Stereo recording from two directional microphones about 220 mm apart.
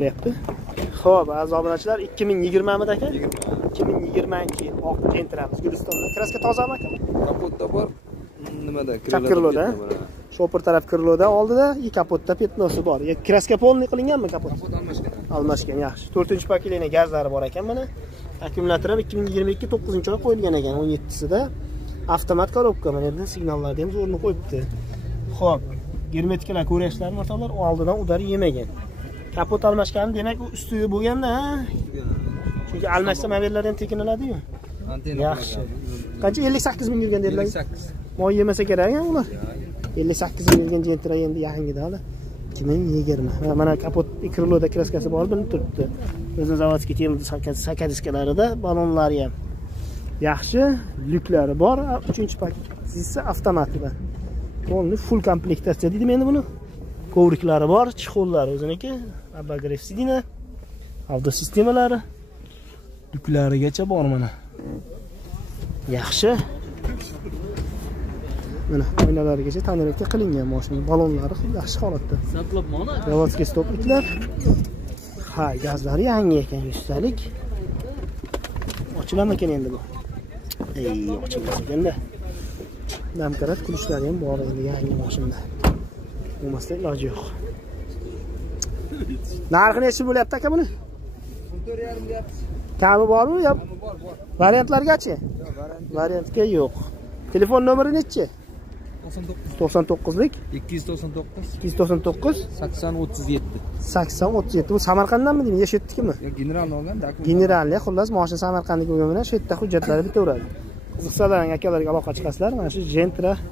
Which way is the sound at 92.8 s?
20° right (ahead or behind).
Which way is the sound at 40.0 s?
20° right (ahead or behind).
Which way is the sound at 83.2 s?
15° right (ahead or behind).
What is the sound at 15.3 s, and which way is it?
Speech, 15° right (ahead or behind).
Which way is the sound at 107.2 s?
15° right (ahead or behind).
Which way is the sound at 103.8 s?
15° right (ahead or behind).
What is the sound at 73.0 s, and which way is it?
Speech, 10° right (ahead or behind).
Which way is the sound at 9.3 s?
10° right (ahead or behind).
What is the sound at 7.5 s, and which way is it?
Speech, 30° left (ahead or behind).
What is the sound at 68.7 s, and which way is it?
Speech, 15° right (ahead or behind).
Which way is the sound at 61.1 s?
20° right (ahead or behind).